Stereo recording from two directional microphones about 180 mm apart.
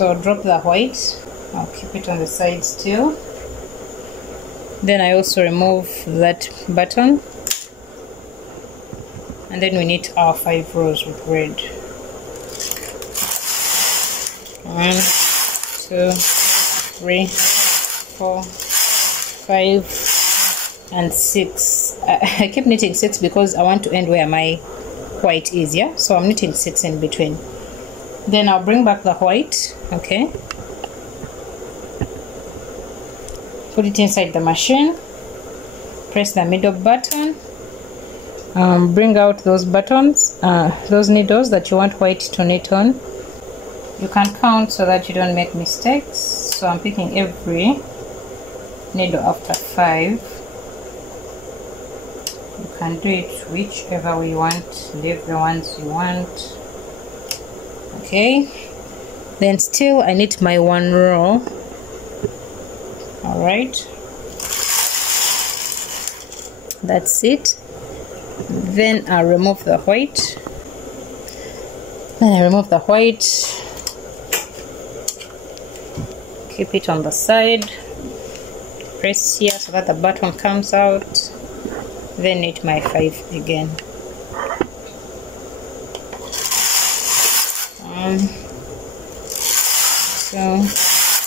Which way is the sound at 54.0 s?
20° left (ahead or behind).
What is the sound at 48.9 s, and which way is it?
Speech, 20° left (ahead or behind).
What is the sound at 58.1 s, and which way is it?
Speech, 35° left (ahead or behind).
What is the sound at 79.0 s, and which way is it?
Speech, 35° left (ahead or behind).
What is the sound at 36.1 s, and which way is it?
Speech, 40° left (ahead or behind).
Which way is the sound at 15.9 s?
45° left (ahead or behind).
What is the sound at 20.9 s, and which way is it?
Speech, 45° left (ahead or behind).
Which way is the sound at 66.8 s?
45° left (ahead or behind).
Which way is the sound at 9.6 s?
50° left (ahead or behind).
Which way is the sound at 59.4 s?
45° left (ahead or behind).